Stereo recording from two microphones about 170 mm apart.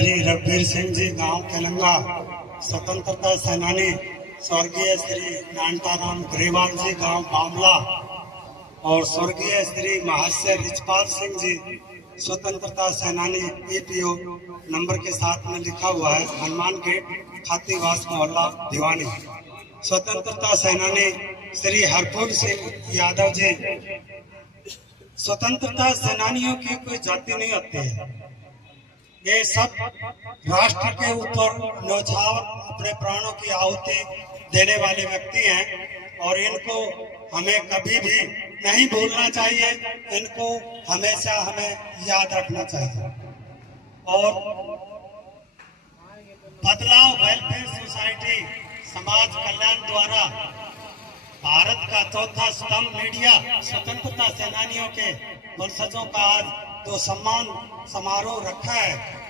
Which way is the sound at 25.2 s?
30° right (ahead or behind).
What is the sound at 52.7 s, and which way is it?
A man's voice, 20° right (ahead or behind).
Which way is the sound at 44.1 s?
20° right (ahead or behind).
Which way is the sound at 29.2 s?
30° right (ahead or behind).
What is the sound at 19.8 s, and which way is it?
A man's voice, 25° right (ahead or behind).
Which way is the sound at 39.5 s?
25° right (ahead or behind).